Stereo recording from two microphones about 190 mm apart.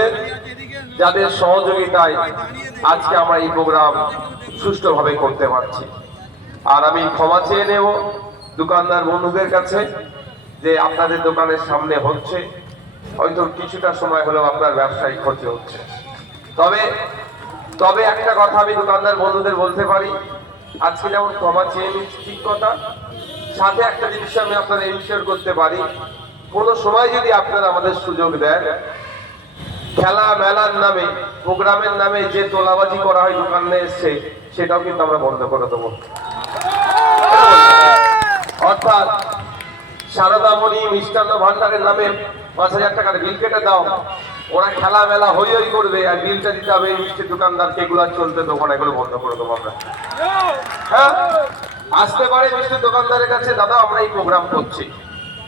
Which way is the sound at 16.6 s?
15° right (ahead or behind).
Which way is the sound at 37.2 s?
10° right (ahead or behind).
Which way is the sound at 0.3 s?
90° left.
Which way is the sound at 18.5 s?
15° right (ahead or behind).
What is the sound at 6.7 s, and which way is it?
A man's voice, 20° right (ahead or behind).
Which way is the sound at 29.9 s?
20° right (ahead or behind).